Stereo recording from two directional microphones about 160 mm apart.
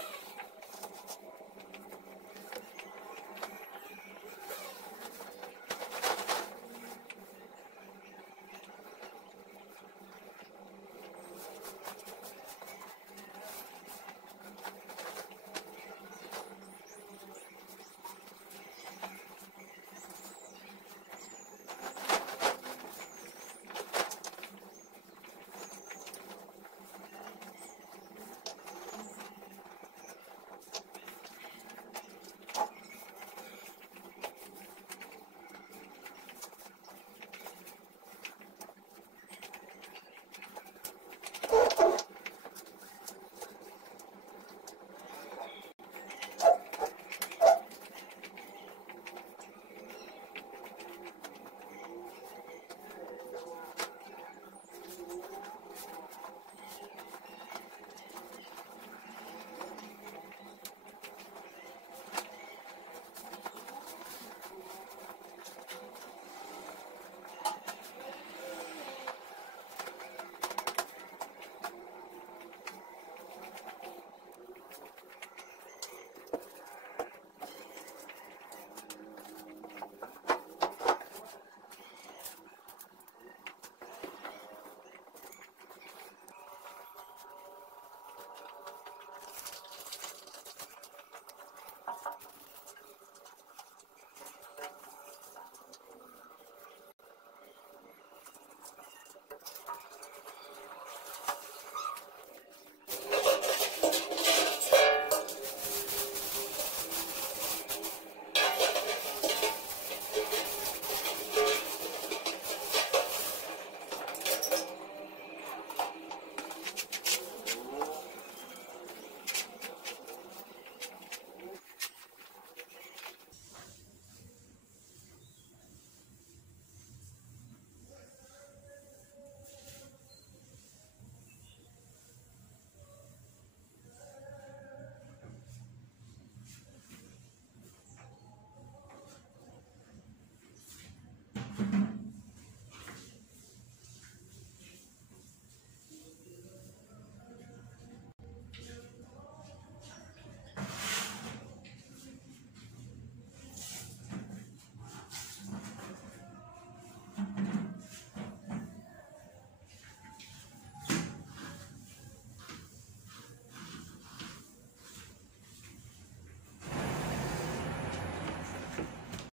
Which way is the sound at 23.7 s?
30° left (ahead or behind).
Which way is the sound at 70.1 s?
30° left (ahead or behind).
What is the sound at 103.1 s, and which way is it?
Music, 35° left (ahead or behind).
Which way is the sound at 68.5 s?
35° left (ahead or behind).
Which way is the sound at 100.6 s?
30° left (ahead or behind).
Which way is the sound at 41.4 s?
30° left (ahead or behind).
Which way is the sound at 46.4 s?
40° left (ahead or behind).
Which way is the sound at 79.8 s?
25° left (ahead or behind).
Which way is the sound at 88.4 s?
25° left (ahead or behind).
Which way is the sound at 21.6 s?
35° left (ahead or behind).